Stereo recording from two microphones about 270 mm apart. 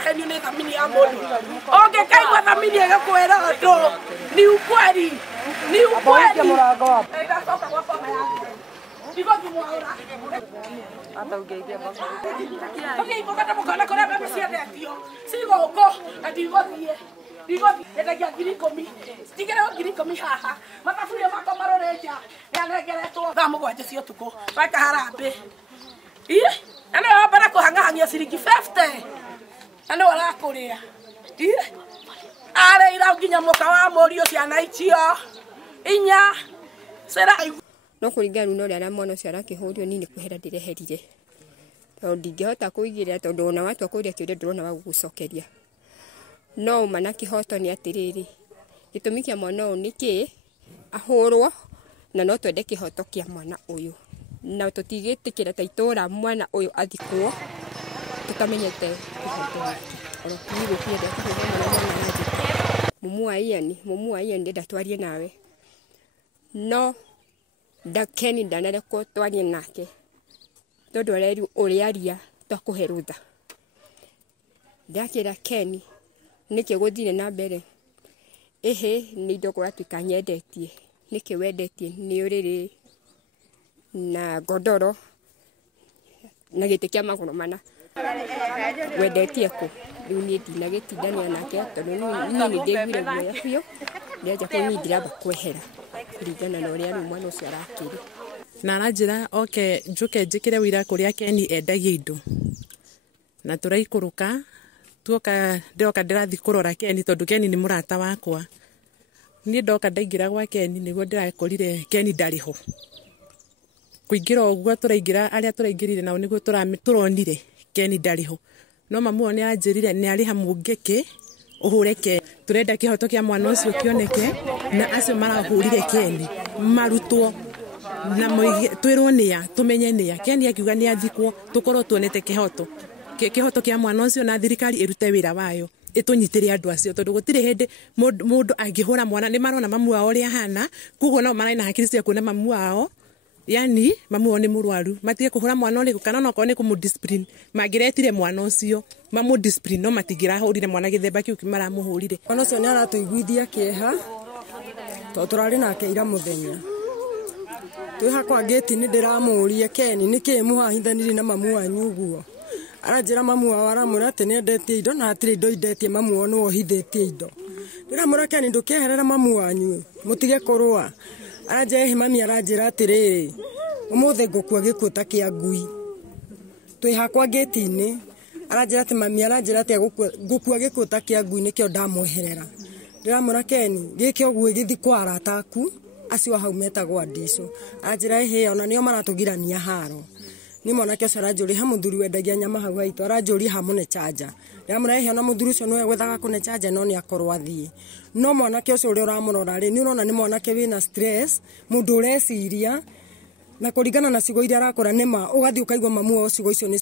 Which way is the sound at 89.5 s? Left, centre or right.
Centre.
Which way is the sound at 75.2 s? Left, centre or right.
Left.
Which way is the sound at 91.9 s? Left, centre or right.
Centre.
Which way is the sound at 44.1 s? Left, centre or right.
Left.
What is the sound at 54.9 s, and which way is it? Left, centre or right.
Speech, left.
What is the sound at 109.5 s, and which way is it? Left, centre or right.
Speech, left.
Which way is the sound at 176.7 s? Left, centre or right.
Left.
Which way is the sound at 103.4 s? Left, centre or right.
Left.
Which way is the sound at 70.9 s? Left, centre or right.
Left.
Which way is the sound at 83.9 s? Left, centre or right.
Left.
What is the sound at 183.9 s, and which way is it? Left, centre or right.
Speech, left.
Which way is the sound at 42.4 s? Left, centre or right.
Left.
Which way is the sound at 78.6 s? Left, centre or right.
Left.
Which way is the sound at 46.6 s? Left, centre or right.
Left.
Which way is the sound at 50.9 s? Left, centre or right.
Left.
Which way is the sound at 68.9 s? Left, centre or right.
Left.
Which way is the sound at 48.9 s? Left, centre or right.
Left.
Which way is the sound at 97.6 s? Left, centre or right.
Centre.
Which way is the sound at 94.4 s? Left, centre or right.
Centre.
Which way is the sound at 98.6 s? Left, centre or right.
Left.